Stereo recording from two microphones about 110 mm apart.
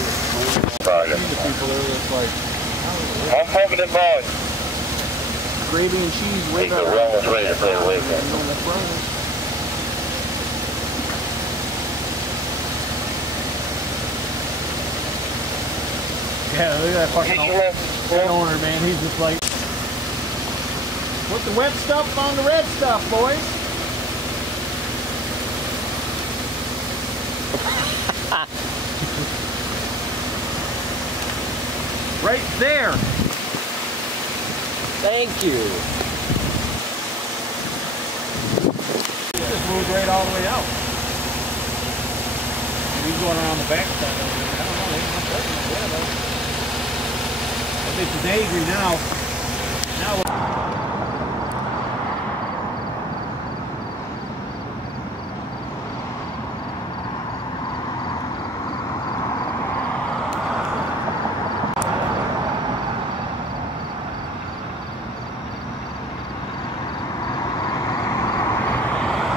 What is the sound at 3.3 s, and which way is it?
Speech, 25° right (ahead or behind).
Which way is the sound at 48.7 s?
Centre (ahead or behind).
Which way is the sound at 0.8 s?
25° right (ahead or behind).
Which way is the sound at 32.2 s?
25° right (ahead or behind).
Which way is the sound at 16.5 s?
30° right (ahead or behind).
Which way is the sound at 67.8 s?
30° left (ahead or behind).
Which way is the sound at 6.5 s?
35° right (ahead or behind).